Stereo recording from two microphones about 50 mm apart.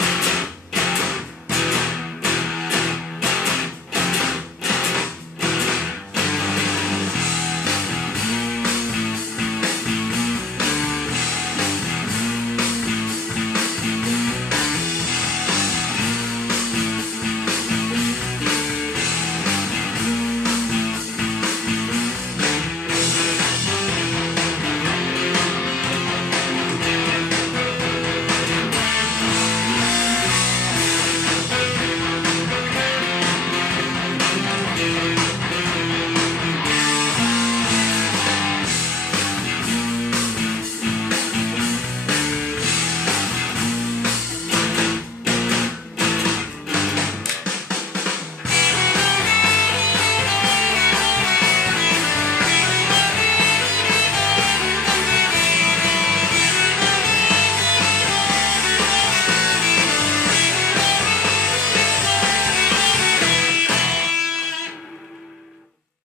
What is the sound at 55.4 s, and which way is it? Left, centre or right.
Music, centre.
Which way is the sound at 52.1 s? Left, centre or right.
Centre.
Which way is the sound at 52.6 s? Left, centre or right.
Centre.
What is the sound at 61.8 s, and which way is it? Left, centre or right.
Music, centre.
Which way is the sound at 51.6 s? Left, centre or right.
Centre.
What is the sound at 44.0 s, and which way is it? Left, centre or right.
Music, centre.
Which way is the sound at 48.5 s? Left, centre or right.
Centre.